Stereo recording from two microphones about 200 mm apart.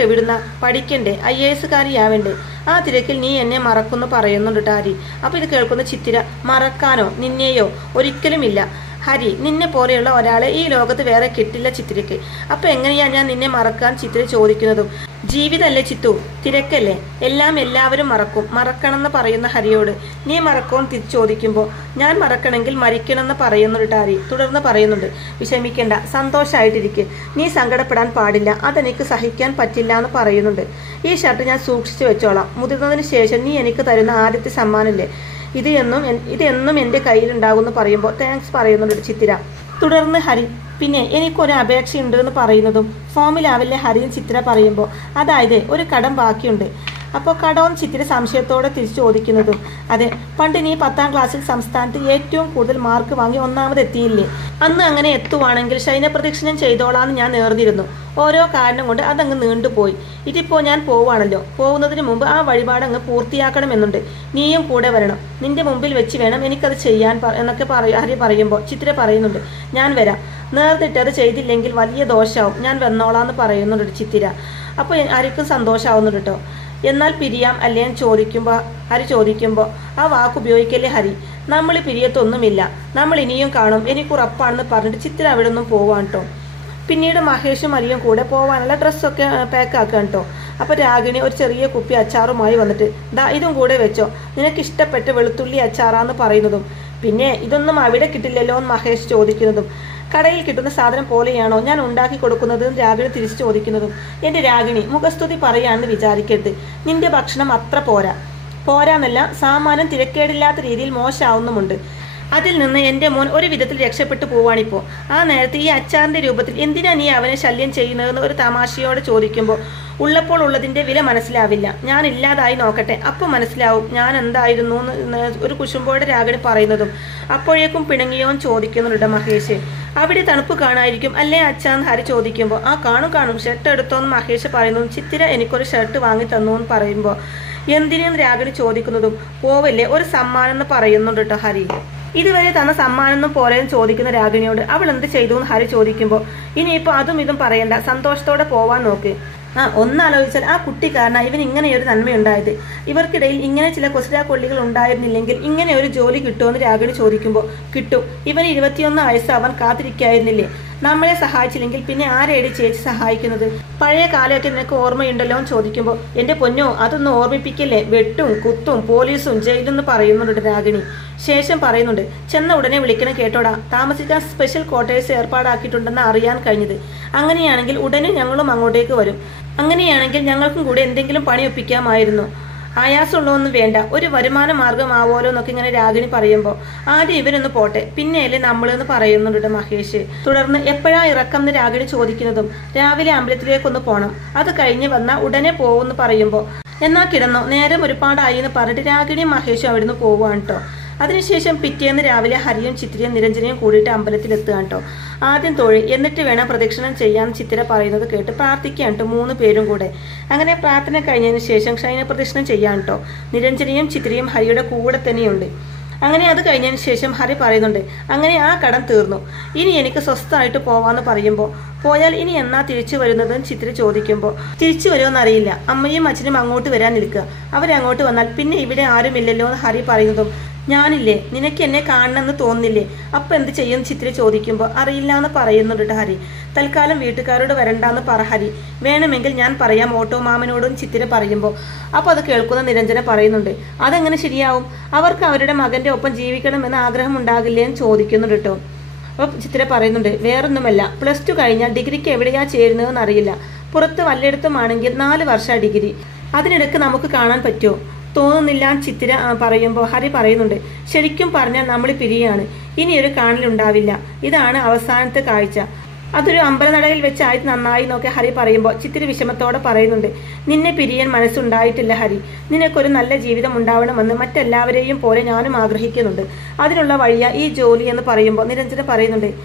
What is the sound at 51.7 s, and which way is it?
Speech, 20° left (ahead or behind).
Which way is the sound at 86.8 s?
25° left (ahead or behind).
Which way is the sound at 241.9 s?
20° left (ahead or behind).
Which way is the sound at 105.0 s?
25° left (ahead or behind).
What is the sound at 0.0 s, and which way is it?
A woman's voice, 25° left (ahead or behind).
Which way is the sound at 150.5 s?
25° left (ahead or behind).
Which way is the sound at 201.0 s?
25° left (ahead or behind).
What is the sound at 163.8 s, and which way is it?
A woman's voice, 25° left (ahead or behind).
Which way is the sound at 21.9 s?
30° left (ahead or behind).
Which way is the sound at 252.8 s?
20° left (ahead or behind).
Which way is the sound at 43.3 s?
20° left (ahead or behind).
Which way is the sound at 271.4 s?
25° left (ahead or behind).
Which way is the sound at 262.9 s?
25° left (ahead or behind).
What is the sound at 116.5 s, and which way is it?
A woman's voice, 25° left (ahead or behind).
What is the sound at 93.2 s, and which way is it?
A woman's voice, 25° left (ahead or behind).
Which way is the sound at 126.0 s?
25° left (ahead or behind).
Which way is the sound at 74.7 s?
25° left (ahead or behind).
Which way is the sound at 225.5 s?
25° left (ahead or behind).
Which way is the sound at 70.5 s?
25° left (ahead or behind).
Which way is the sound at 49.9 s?
25° left (ahead or behind).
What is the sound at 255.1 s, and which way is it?
A woman's voice, 20° left (ahead or behind).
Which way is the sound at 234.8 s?
30° left (ahead or behind).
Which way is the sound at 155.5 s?
20° left (ahead or behind).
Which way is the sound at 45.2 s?
20° left (ahead or behind).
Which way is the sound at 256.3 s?
20° left (ahead or behind).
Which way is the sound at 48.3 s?
25° left (ahead or behind).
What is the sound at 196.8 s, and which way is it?
A woman's voice, 25° left (ahead or behind).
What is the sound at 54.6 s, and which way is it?
Speech, 25° left (ahead or behind).